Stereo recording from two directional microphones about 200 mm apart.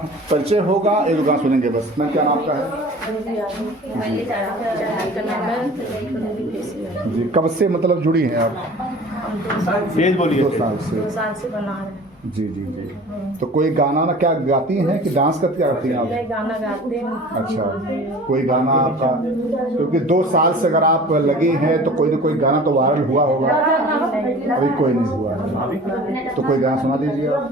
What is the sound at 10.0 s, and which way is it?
A man's voice, 35° left (ahead or behind).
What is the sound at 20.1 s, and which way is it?
A man's voice, 45° right (ahead or behind).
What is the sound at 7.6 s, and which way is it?
A man's voice, 55° right (ahead or behind).